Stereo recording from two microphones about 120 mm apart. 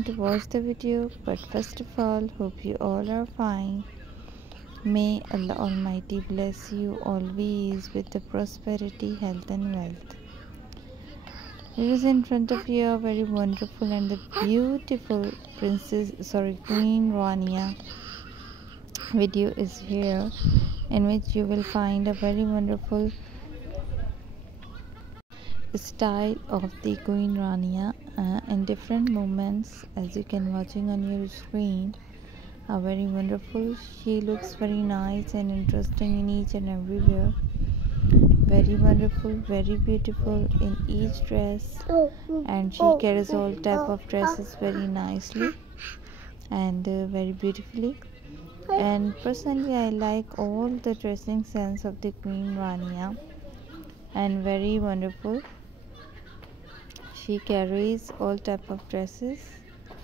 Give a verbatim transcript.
to watch the video, but first of all, hope you all are fine. May Allah Almighty bless you always with the prosperity, health and wealth. Here is in front of you a very wonderful and the beautiful princess, sorry, Queen Rania video is here, in which you will find a very wonderful style of the Queen Rania uh, in different moments, as you can watching on your screen. A very wonderful, she looks very nice and interesting in each and everywhere. Very wonderful, very beautiful in each dress, and she carries all type of dresses very nicely and uh, very beautifully. And personally, I like all the dressing sense of the Queen Rania, and very wonderful. She carries all type of dresses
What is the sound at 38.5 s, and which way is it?
A woman's voice, 25° right (ahead or behind).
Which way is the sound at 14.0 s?
20° right (ahead or behind).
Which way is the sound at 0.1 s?
15° right (ahead or behind).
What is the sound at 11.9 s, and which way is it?
A woman's voice, 25° right (ahead or behind).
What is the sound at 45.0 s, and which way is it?
Speech, 40° right (ahead or behind).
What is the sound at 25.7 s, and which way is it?
A woman's voice, 35° right (ahead or behind).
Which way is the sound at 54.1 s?
30° right (ahead or behind).